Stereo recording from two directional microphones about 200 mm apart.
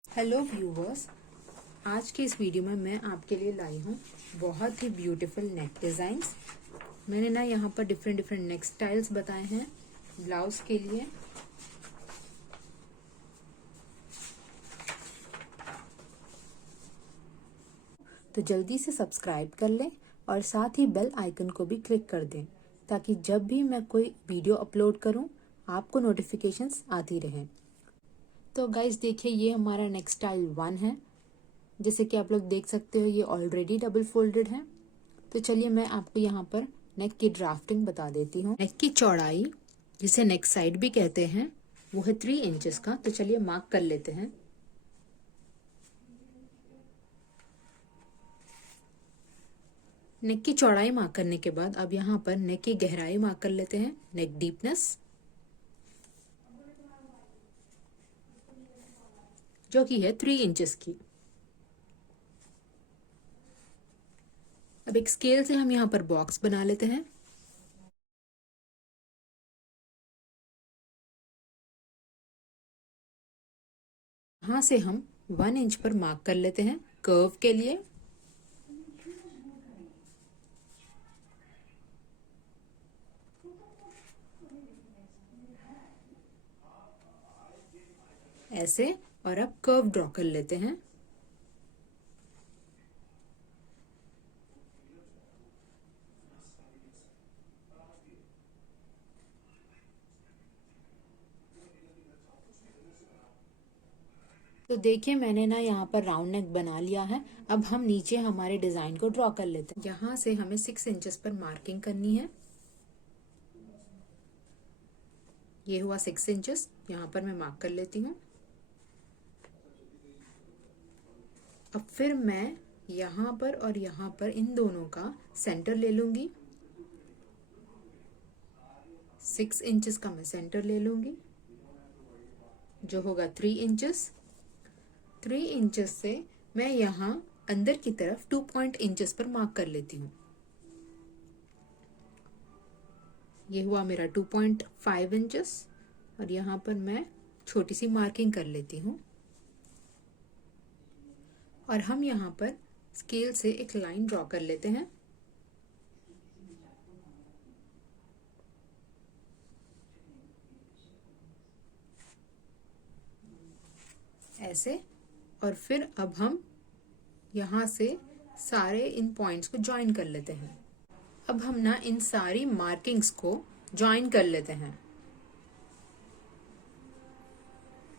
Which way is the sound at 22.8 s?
15° left (ahead or behind).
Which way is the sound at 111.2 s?
50° left (ahead or behind).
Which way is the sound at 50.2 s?
55° left (ahead or behind).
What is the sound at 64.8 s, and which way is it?
Speech, 50° left (ahead or behind).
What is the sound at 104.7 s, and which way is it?
A woman's voice, 40° left (ahead or behind).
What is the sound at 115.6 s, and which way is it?
A woman's voice, 55° left (ahead or behind).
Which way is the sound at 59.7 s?
55° left (ahead or behind).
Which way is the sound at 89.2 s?
50° left (ahead or behind).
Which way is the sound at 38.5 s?
60° left (ahead or behind).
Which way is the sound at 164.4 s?
45° left (ahead or behind).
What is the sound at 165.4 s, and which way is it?
A woman's voice, 50° left (ahead or behind).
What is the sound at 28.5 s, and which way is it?
A woman's voice, 20° left (ahead or behind).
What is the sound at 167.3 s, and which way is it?
A woman's voice, 50° left (ahead or behind).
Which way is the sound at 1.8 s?
50° left (ahead or behind).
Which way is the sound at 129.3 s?
50° left (ahead or behind).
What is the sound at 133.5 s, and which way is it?
Speech, 55° left (ahead or behind).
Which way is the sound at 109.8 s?
50° left (ahead or behind).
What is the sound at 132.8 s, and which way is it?
A woman's voice, 55° left (ahead or behind).